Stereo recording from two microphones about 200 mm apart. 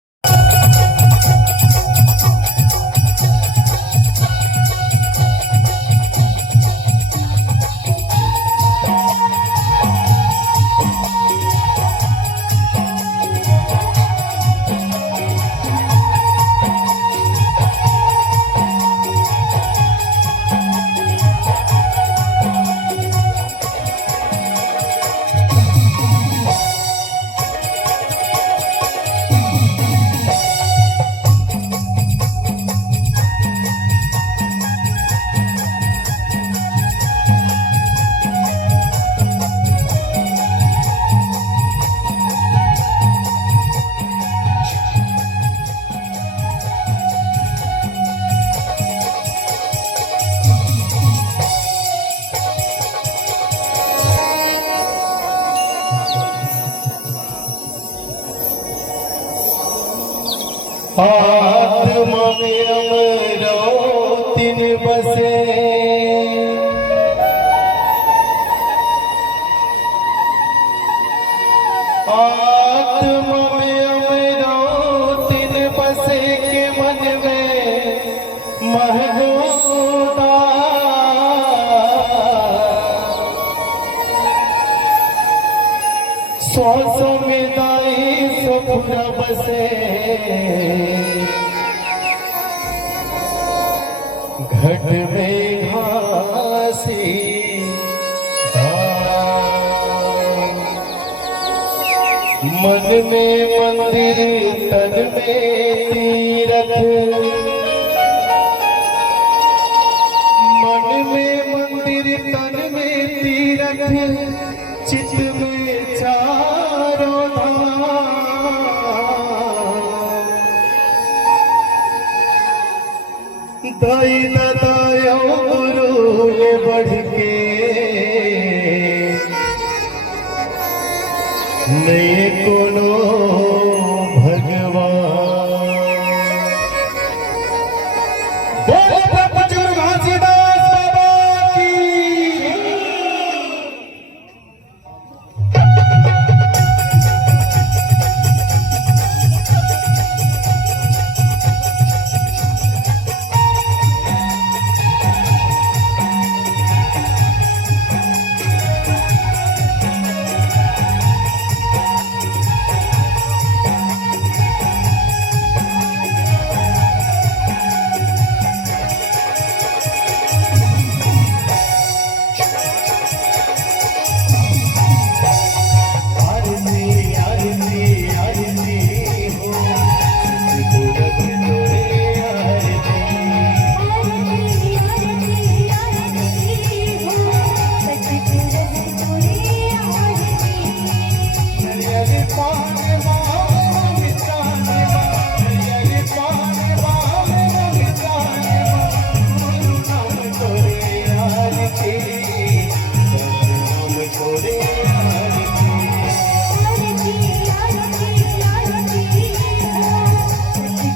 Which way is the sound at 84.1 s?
25° right (ahead or behind).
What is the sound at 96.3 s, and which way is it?
Music, 25° right (ahead or behind).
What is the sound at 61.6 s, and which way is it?
Music, 25° right (ahead or behind).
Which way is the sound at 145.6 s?
60° right (ahead or behind).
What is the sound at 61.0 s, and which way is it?
Music, 45° right (ahead or behind).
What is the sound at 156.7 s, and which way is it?
Music, 55° right (ahead or behind).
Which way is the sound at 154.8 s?
55° right (ahead or behind).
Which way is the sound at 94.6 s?
25° right (ahead or behind).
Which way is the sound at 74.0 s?
25° right (ahead or behind).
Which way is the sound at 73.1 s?
45° right (ahead or behind).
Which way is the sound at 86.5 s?
25° right (ahead or behind).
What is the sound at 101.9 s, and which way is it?
Music, 25° right (ahead or behind).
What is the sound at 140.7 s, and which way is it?
Music, 55° right (ahead or behind).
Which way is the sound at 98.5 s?
25° right (ahead or behind).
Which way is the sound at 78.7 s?
25° right (ahead or behind).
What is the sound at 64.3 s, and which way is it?
Chant, 25° right (ahead or behind).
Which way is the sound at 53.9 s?
25° right (ahead or behind).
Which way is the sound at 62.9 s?
25° right (ahead or behind).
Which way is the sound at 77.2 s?
25° right (ahead or behind).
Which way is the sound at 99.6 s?
25° right (ahead or behind).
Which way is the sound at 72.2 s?
30° right (ahead or behind).